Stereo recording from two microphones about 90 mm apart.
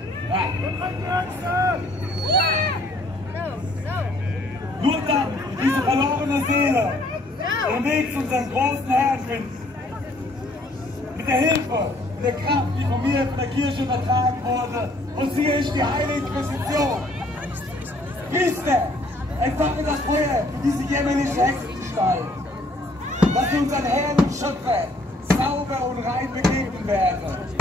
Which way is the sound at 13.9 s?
55° right (ahead or behind).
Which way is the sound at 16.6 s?
40° right (ahead or behind).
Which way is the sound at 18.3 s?
30° right (ahead or behind).